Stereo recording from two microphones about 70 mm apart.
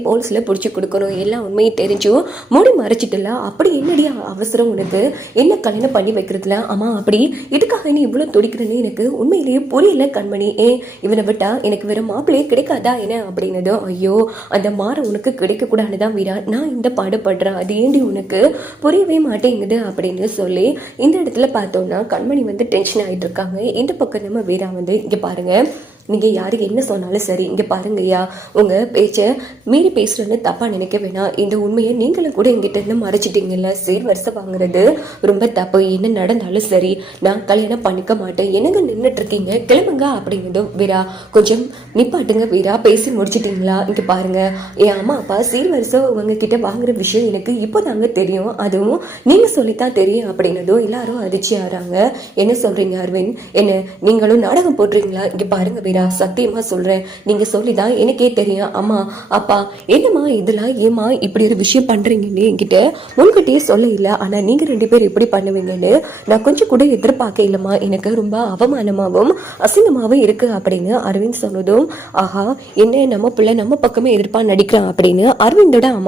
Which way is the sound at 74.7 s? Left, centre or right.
Left.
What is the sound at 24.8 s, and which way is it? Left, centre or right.
A woman's voice, right.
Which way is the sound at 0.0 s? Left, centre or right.
Right.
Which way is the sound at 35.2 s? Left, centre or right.
Right.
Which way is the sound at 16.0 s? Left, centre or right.
Right.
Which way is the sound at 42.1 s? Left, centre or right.
Right.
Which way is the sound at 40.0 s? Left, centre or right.
Right.